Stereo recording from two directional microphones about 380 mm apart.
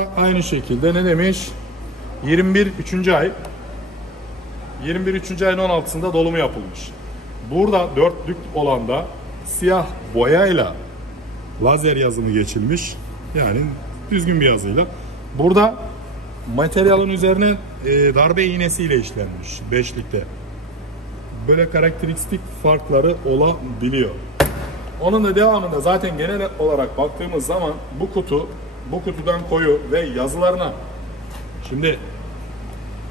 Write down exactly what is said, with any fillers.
Aynı şekilde ne demiş? yirmi bir üçüncü ay. yirmi bir üçüncü ayın on altısında dolumu yapılmış. Burada dörtlük olanda siyah boyayla lazer yazımı geçilmiş. Yani düzgün bir yazıyla. Burada materyalin üzerine e, darbe iğnesiyle işlenmiş beşlikte. Böyle karakteristik farkları olabiliyor. Onun da devamında zaten genel olarak baktığımız zaman bu kutu bu kutudan koyu ve yazılarına şimdi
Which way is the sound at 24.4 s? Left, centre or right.
Centre.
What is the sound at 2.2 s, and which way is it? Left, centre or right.
A man's voice, centre.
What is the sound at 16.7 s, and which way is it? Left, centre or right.
Speech, centre.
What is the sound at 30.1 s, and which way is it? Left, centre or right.
A man's voice, centre.